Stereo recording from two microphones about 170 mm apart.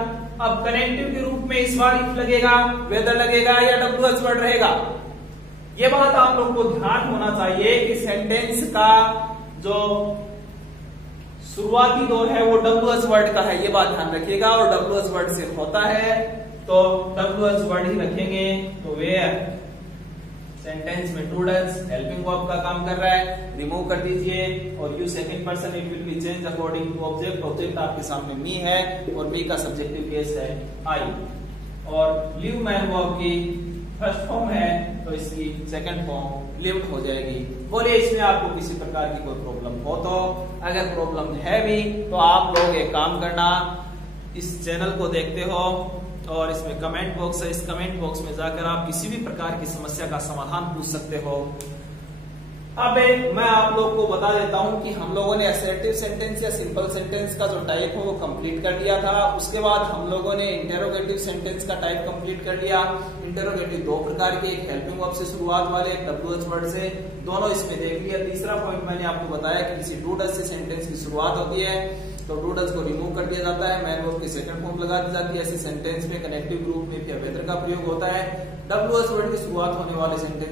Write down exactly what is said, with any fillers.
अब कनेक्टिव के रूप में इस बार इफ लगेगा, वेदर लगेगा या डब्ल्यूएच वर्ड रहेगा। ये बात आप लोग को ध्यान होना चाहिए कि सेंटेंस का जो शुरुआती दौर है वो डब्ल्यूएच वर्ड का है, ये बात ध्यान रखिएगा। और डब्ल्यूएच वर्ड से होता है तो डब्ल्यूएच वर्ड ही रखेंगे। तो वेयर सेंटेंस में टू डज हेल्पिंग वर्ब का काम कर रहा है, रिमूव कर दीजिए और you second person it will be change according to object. Object आपके सामने मी है और मी का सब्जेक्टिव केस है आई। और लिव मैन वर्ब की फर्स्ट फॉर्म है तो इसकी सेकंड फॉर्म लिव्ड हो जाएगी। बोलिए इसमें आपको किसी प्रकार की कोई प्रॉब्लम हो तो? अगर प्रॉब्लम है भी तो आप लोग एक काम करना, इस चैनल को देखते हो और इसमें कमेंट बॉक्स है, इस कमेंट बॉक्स में जाकर आप किसी भी प्रकार की समस्या का समाधान पूछ सकते हो। अब मैं आप लोग को बता देता हूं कि हम लोगों ने असर्टिव सेंटेंस या सिंपल सेंटेंस का जो टाइप है वो कंप्लीट कर लिया था। उसके बाद हम लोगों ने इंटेरोगेटिव सेंटेंस का टाइप कंप्लीट कर लिया। इंटेरोगेटिव दो प्रकार के, एक हेल्पिंग वर्ब से शुरुआत वाले, एक डब्ल्यूएच वर्ड से, दोनों इसमें देख लिया। तीसरा पॉइंट मैंने आपको बताया कि किसी डू डज से सेंटेंस की शुरुआत होती है तो डू डज को रिमूव कर दिया जाता है, मैन वर्ब की सेकंड फॉर्म लगा दी जाती है। ऐसे सेंटेंस में कनेक्टिव ग्रुप में फिर वेदर का प्रयोग होता है। डब्ल्यूएच वर्ड की शुरुआत होने वाले सेंटेंस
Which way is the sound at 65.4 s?
25° right (ahead or behind).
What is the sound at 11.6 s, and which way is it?
A man's voice, centre (ahead or behind).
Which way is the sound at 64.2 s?
20° right (ahead or behind).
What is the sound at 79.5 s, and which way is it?
Speech, 25° right (ahead or behind).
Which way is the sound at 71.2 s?
25° right (ahead or behind).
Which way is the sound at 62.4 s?
25° right (ahead or behind).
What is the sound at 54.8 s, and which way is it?
A woman's voice, 25° right (ahead or behind).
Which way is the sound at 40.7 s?
10° right (ahead or behind).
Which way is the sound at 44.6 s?
Centre (ahead or behind).